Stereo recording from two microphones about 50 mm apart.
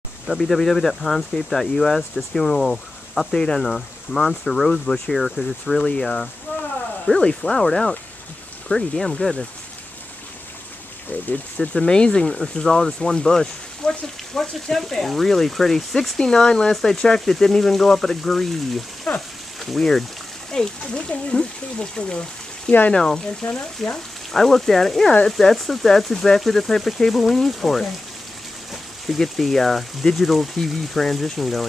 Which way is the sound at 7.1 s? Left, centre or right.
Centre.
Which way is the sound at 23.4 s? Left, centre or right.
Left.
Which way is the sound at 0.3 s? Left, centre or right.
Centre.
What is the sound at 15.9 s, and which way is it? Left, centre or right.
Speech, centre.